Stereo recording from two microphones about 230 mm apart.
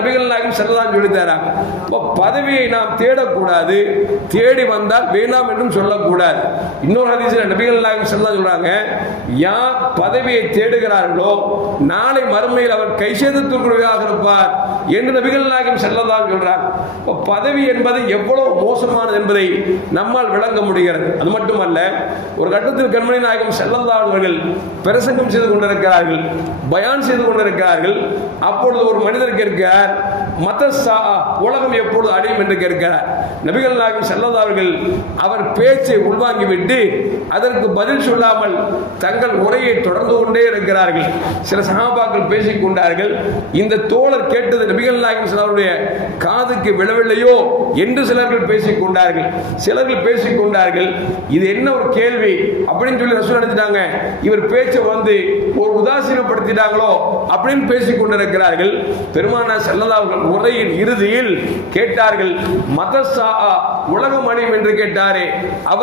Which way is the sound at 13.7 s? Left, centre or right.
Right.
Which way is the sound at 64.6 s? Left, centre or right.
Right.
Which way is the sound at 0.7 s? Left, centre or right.
Right.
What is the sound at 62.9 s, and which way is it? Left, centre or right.
A man's voice, right.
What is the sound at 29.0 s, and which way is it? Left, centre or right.
A man's voice, right.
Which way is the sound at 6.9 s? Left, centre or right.
Right.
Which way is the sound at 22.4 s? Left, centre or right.
Right.